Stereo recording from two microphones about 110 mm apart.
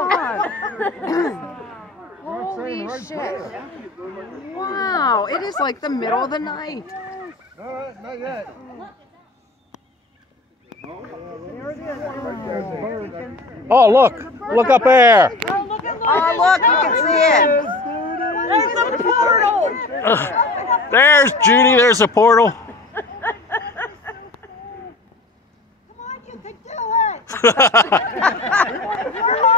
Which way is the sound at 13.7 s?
20° right (ahead or behind).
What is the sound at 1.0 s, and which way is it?
Speech, 30° left (ahead or behind).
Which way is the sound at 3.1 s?
25° left (ahead or behind).